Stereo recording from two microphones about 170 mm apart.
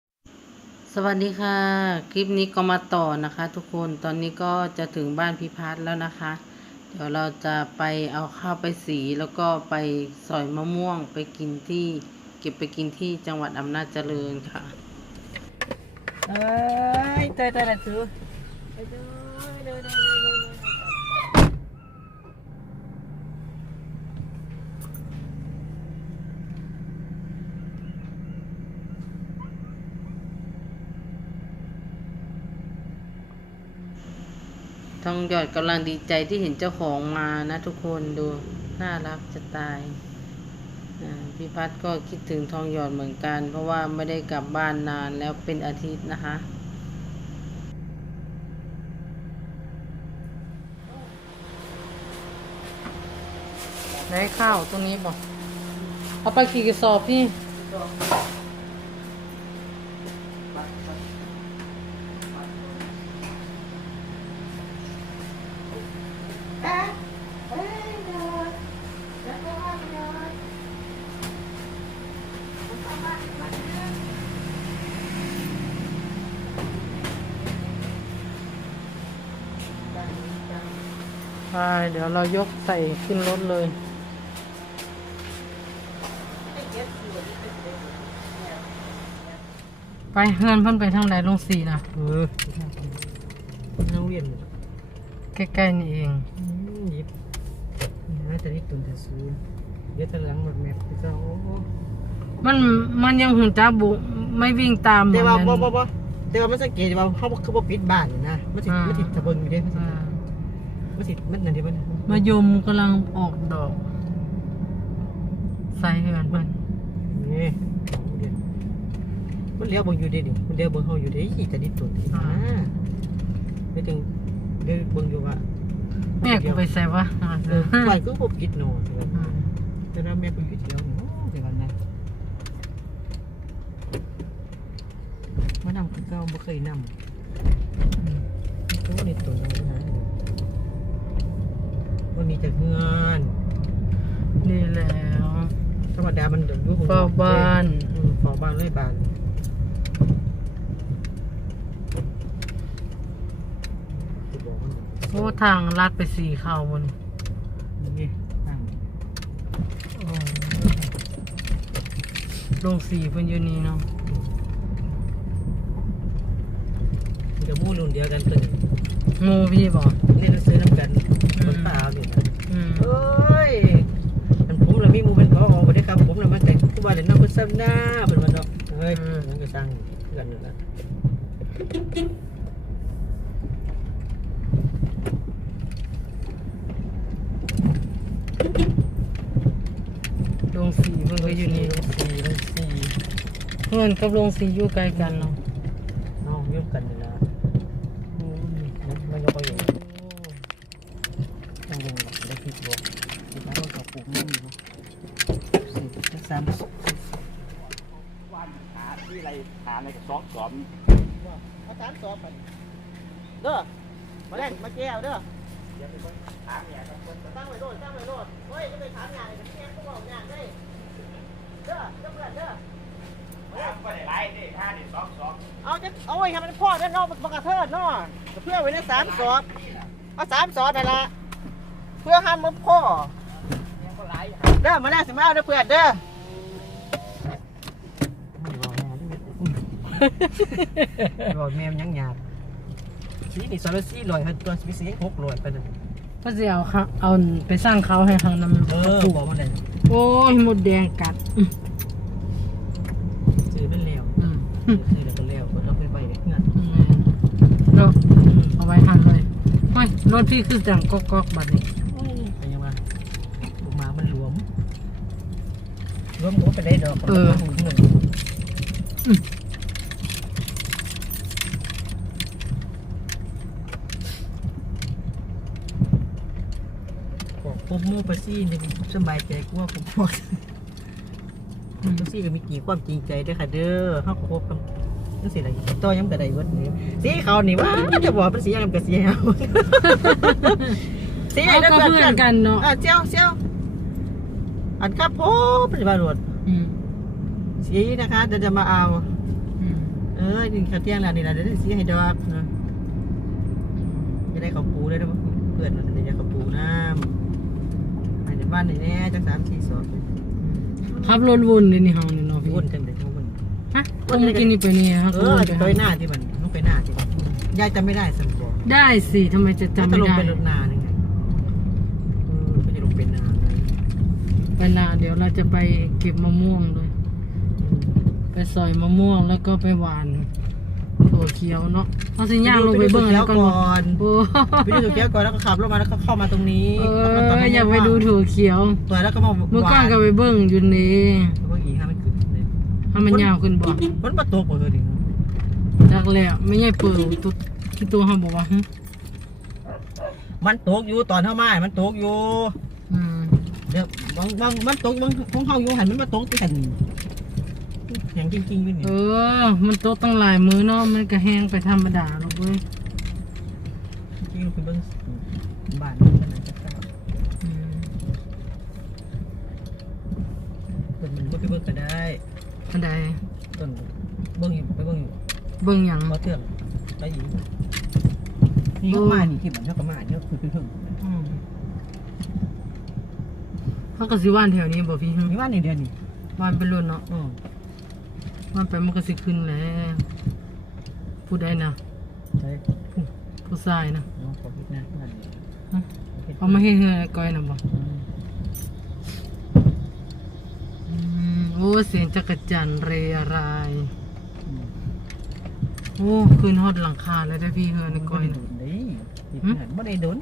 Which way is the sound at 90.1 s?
5° left (ahead or behind).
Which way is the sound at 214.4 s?
Centre (ahead or behind).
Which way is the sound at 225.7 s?
10° right (ahead or behind).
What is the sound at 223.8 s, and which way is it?
Speech, 35° right (ahead or behind).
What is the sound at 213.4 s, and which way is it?
Speech, 30° left (ahead or behind).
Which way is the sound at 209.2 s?
35° left (ahead or behind).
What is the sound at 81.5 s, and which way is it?
Speech, 10° left (ahead or behind).